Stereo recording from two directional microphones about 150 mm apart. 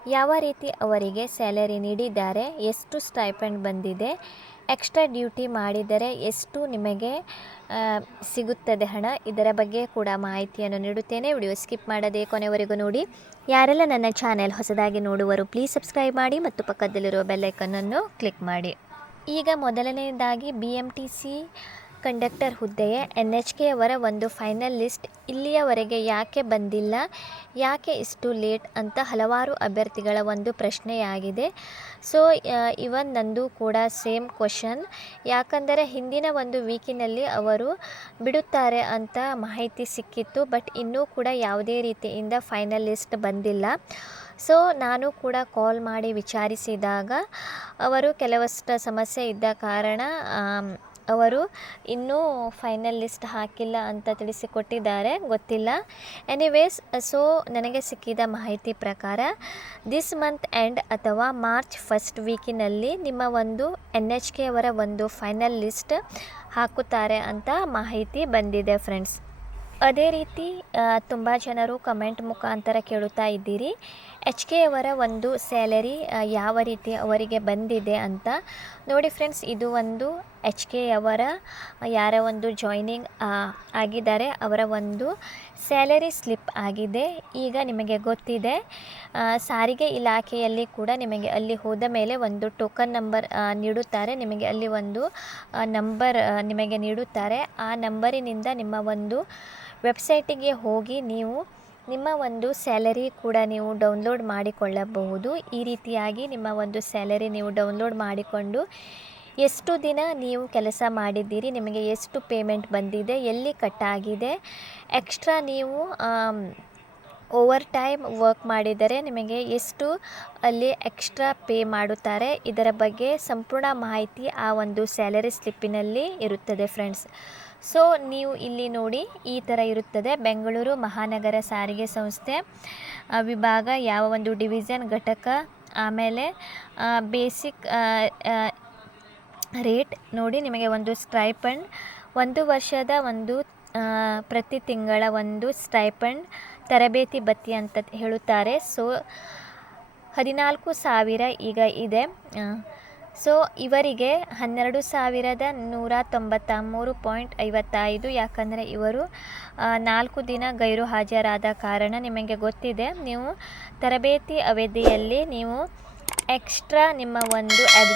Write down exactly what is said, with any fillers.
ಯಾವ ರೀತಿ ಅವರಿಗೆ ಸ್ಯಾಲರಿ ನೀಡಿದ್ದಾರೆ, ಎಷ್ಟು ಸ್ಟೈಪೆಂಡ್ ಬಂದಿದೆ, ಎಕ್ಸ್ಟ್ರಾ ಡ್ಯೂಟಿ ಮಾಡಿದರೆ ಎಷ್ಟು ನಿಮಗೆ ಸಿಗುತ್ತದೆ ಹಣ, ಇದರ ಬಗ್ಗೆ ಕೂಡ ಮಾಹಿತಿಯನ್ನು ನೀಡುತ್ತೇನೆ. ವಿಡಿಯೋ ಸ್ಕಿಪ್ ಮಾಡದೆ ಕೊನೆವರೆಗೂ ನೋಡಿ. ಯಾರೆಲ್ಲ ನನ್ನ ಚಾನೆಲ್ ಹೊಸದಾಗಿ ನೋಡುವರು ಪ್ಲೀಸ್ ಸಬ್ಸ್ಕ್ರೈಬ್ ಮಾಡಿ ಮತ್ತು ಪಕ್ಕದಲ್ಲಿರುವ ಬೆಲ್ ಐಕನ್ನನ್ನು ಕ್ಲಿಕ್ ಮಾಡಿ. ಈಗ ಮೊದಲನೆಯದಾಗಿ B M T C conductor ಹುದ್ದೆಯ ಎನ್ ಎಚ್ ಕೆ ಅವರ ಒಂದು ಫೈನಲ್ ಲಿಸ್ಟ್ ಇಲ್ಲಿಯವರೆಗೆ ಯಾಕೆ ಬಂದಿಲ್ಲ, ಯಾಕೆ ಇಷ್ಟು ಲೇಟ್ ಅಂತ ಹಲವಾರು ಅಭ್ಯರ್ಥಿಗಳ ಒಂದು ಪ್ರಶ್ನೆಯಾಗಿದೆ. ಸೊ ಇವನ್ ನಂದು ಕೂಡ ಸೇಮ್ ಕ್ವಶನ್, ಯಾಕಂದರೆ ಹಿಂದಿನ ಒಂದು ವೀಕಿನಲ್ಲಿ ಅವರು ಬಿಡುತ್ತಾರೆ ಅಂತ ಮಾಹಿತಿ ಸಿಕ್ಕಿತ್ತು, ಬಟ್ ಇನ್ನೂ ಕೂಡ ಯಾವುದೇ ರೀತಿಯಿಂದ ಫೈನಲ್ ಲಿಸ್ಟ್ ಬಂದಿಲ್ಲ. ಸೊ ನಾನು ಕೂಡ ಕಾಲ್ ಮಾಡಿ ವಿಚಾರಿಸಿದಾಗ ಅವರು ಕೆಲವಷ್ಟು ಸಮಸ್ಯೆ ಇದ್ದ ಕಾರಣ ಅವರು ಇನ್ನೂ ಫೈನಲ್ ಲಿಸ್ಟ್ ಹಾಕಿಲ್ಲ ಅಂತ ತಿಳಿಸಿಕೊಟ್ಟಿದ್ದಾರೆ, ಗೊತ್ತಿಲ್ಲ. ಎನಿವೇಸ್, ಸೊ ನನಗೆ ಸಿಕ್ಕಿದ ಮಾಹಿತಿ ಪ್ರಕಾರ ದಿಸ್ ಮಂತ್ ಎಂಡ್ ಅಥವಾ ಮಾರ್ಚ್ ಫಸ್ಟ್ ವೀಕಿನಲ್ಲಿ ನಿಮ್ಮ ಒಂದು ಎನ್ ಎಚ್ ಕೆ ಅವರ ಒಂದು ಫೈನಲ್ ಲಿಸ್ಟ್ ಹಾಕುತ್ತಾರೆ ಅಂತ ಮಾಹಿತಿ ಬಂದಿದೆ ಫ್ರೆಂಡ್ಸ್. ಅದೇ ರೀತಿ ತುಂಬ ಜನರು ಕಮೆಂಟ್ ಮುಖಾಂತರ ಕೇಳುತ್ತಾ ಇದ್ದೀರಿ ಎಚ್ ಕೆ ಅವರ ಒಂದು ಸ್ಯಾಲರಿ ಯಾವ ರೀತಿ ಅವರಿಗೆ ಬಂದಿದೆ ಅಂತ. ನೋಡಿ ಫ್ರೆಂಡ್ಸ್, ಇದು ಒಂದು ಎಚ್ ಕೆ ಅವರ ಯಾರ ಒಂದು ಜಾಯ್ನಿಂಗ್ ಆಗಿದ್ದಾರೆ ಅವರ ಒಂದು ಸ್ಯಾಲರಿ ಸ್ಲಿಪ್ ಆಗಿದೆ. ಈಗ ನಿಮಗೆ ಗೊತ್ತಿದೆ ಸಾರಿಗೆ ಇಲಾಖೆಯಲ್ಲಿ ಕೂಡ ನಿಮಗೆ ಅಲ್ಲಿ ಹೋದ ಮೇಲೆ ಒಂದು ಟೋಕನ್ ನಂಬರ್ ನೀಡುತ್ತಾರೆ, ನಿಮಗೆ ಅಲ್ಲಿ ಒಂದು ನಂಬರ್ ನಿಮಗೆ ನೀಡುತ್ತಾರೆ. ಆ ನಂಬರಿನಿಂದ ನಿಮ್ಮ ಒಂದು ವೆಬ್ಸೈಟಿಗೆ ಹೋಗಿ ನೀವು ನಿಮ್ಮ ಒಂದು ಸ್ಯಾಲರಿ ಕೂಡ ನೀವು ಡೌನ್ಲೋಡ್ ಮಾಡಿಕೊಳ್ಳಬಹುದು. ಈ ರೀತಿಯಾಗಿ ನಿಮ್ಮ ಒಂದು ಸ್ಯಾಲರಿ ನೀವು ಡೌನ್ಲೋಡ್ ಮಾಡಿಕೊಂಡು ಎಷ್ಟು ದಿನ ನೀವು ಕೆಲಸ ಮಾಡಿದ್ದೀರಿ, ನಿಮಗೆ ಎಷ್ಟು ಪೇಮೆಂಟ್ ಬಂದಿದೆ, ಎಲ್ಲಿ ಕಟ್ಟಾಗಿದೆ, ಎಕ್ಸ್ಟ್ರಾ ನೀವು ಓವರ್ ಟೈಮ್ ವರ್ಕ್ ಮಾಡಿದರೆ ನಿಮಗೆ ಎಷ್ಟು ಅಲ್ಲಿ ಎಕ್ಸ್ಟ್ರಾ ಪೇ ಮಾಡುತ್ತಾರೆ, ಇದರ ಬಗ್ಗೆ ಸಂಪೂರ್ಣ ಮಾಹಿತಿ ಆ ಒಂದು ಸ್ಯಾಲರಿ ಸ್ಲಿಪ್ಪಿನಲ್ಲಿ ಇರುತ್ತದೆ ಫ್ರೆಂಡ್ಸ್. ಸೊ ನೀವು ಇಲ್ಲಿ ನೋಡಿ ಈ ಥರ ಇರುತ್ತದೆ. ಬೆಂಗಳೂರು ಮಹಾನಗರ ಸಾರಿಗೆ ಸಂಸ್ಥೆ ವಿಭಾಗ ಯಾವ ಒಂದು ಡಿವಿಷನ್ ಘಟಕ, ಆಮೇಲೆ ಬೇಸಿಕ್ ರೇಟ್ ನೋಡಿ, ನಿಮಗೆ ಒಂದು ಸ್ಟೈಪಂಡ್ ಒಂದು ವರ್ಷದ ಒಂದು ಪ್ರತಿ ತಿಂಗಳ ಒಂದು ಸ್ಟೈಪಂಡ್ ತರಬೇತಿ ಭತ್ಯೆ ಅಂತ ಹೇಳುತ್ತಾರೆ. ಸೊ ಹದಿನಾಲ್ಕು ಸಾವಿರ ಈಗ ಇದೆ. ಸೊ ಇವರಿಗೆ ಹನ್ನೆರಡು ಸಾವಿರದ ನೂರ ತೊಂಬತ್ತ ಮೂರು ಪಾಯಿಂಟ್ ಐವತ್ತೈದು, ಯಾಕಂದರೆ ಇವರು ನಾಲ್ಕು ದಿನ ಗೈರು ಹಾಜರಾದ ಕಾರಣ. ನಿಮಗೆ ಗೊತ್ತಿದೆ ನೀವು ತರಬೇತಿ ಅವಧಿಯಲ್ಲಿ ನೀವು ಎಕ್ಸ್ಟ್ರಾ ನಿಮ್ಮ ಒಂದು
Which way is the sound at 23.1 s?
5° right (ahead or behind).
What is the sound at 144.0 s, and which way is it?
A woman's voice, 10° right (ahead or behind).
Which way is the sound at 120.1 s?
5° right (ahead or behind).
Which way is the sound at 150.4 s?
5° right (ahead or behind).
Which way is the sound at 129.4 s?
5° right (ahead or behind).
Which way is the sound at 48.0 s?
Centre (ahead or behind).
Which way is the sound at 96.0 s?
Centre (ahead or behind).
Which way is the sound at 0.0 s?
10° left (ahead or behind).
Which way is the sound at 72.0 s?
5° right (ahead or behind).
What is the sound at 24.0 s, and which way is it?
A woman's voice, centre (ahead or behind).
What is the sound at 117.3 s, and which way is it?
A woman's voice, 5° right (ahead or behind).